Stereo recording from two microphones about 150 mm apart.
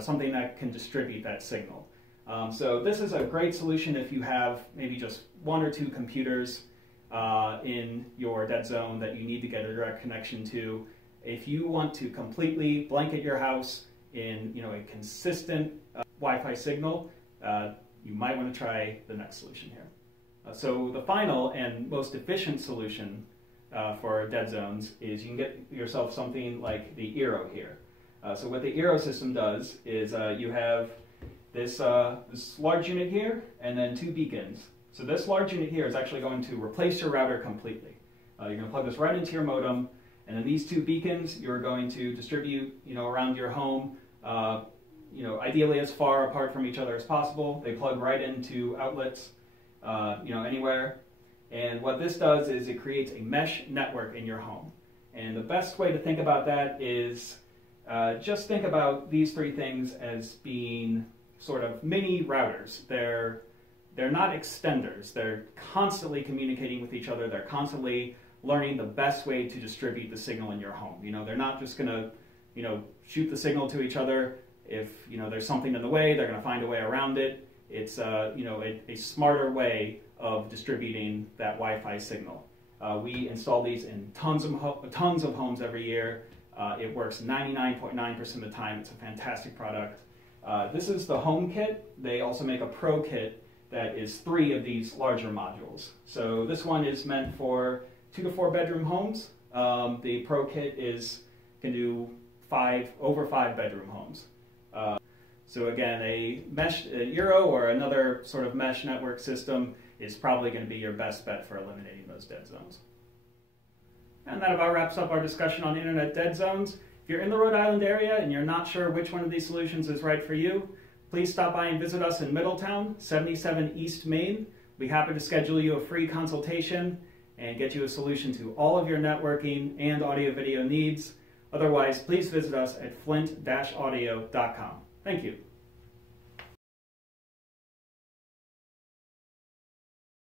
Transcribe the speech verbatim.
something that can distribute that signal. Um, so this is a great solution if you have maybe just one or two computers uh, in your dead zone that you need to get a direct connection to. If you want to completely blanket your house in you know, a consistent uh, Wi-Fi signal, uh, you might want to try the next solution here. Uh, so the final and most efficient solution uh, for dead zones is you can get yourself something like the Eero here. Uh, so what the Eero system does is uh, you have this, uh, this large unit here and then two beacons. So this large unit here is actually going to replace your router completely. Uh, you're going to plug this right into your modem, and then these two beacons you're going to distribute you know, around your home, uh, you know, ideally as far apart from each other as possible. They plug right into outlets uh, you know, anywhere. And what this does is it creates a mesh network in your home. And the best way to think about that is uh, just think about these three things as being sort of mini routers. They're, they're not extenders. They're constantly communicating with each other. They're constantly learning the best way to distribute the signal in your home. You know, they're not just going to you know, shoot the signal to each other. If you know, there's something in the way, they're going to find a way around it. It's uh, you know, a, a smarter way of distributing that Wi-Fi signal. Uh, we install these in tons of, ho tons of homes every year. Uh, it works ninety-nine point nine percent of the time. It's a fantastic product. Uh, this is the home kit. They also make a pro kit that is three of these larger modules. So this one is meant for two to four bedroom homes. Um, the pro kit is can do five over five bedroom homes. Uh, so again, a mesh a Eero or another sort of mesh network system is probably going to be your best bet for eliminating those dead zones. And that about wraps up our discussion on internet dead zones. If you're in the Rhode Island area and you're not sure which one of these solutions is right for you, please stop by and visit us in Middletown, seventy-seven East Main. We'll be happy to schedule you a free consultation and get you a solution to all of your networking and audio-video needs. Otherwise, please visit us at flint dash audio dot com. Thank you.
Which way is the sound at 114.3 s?
15° right (ahead or behind).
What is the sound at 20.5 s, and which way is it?
Speech, 15° right (ahead or behind).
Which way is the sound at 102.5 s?
20° right (ahead or behind).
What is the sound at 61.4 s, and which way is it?
Speech, 15° right (ahead or behind).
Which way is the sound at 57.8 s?
10° right (ahead or behind).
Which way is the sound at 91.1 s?
15° right (ahead or behind).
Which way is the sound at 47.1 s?
10° right (ahead or behind).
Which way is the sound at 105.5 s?
20° right (ahead or behind).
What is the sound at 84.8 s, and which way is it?
A man's voice, 15° right (ahead or behind).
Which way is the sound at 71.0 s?
15° right (ahead or behind).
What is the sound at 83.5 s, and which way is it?
A man's voice, 15° right (ahead or behind).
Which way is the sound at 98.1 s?
20° right (ahead or behind).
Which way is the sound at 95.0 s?
10° right (ahead or behind).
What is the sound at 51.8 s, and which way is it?
Speech, 10° right (ahead or behind).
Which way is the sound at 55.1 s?
15° right (ahead or behind).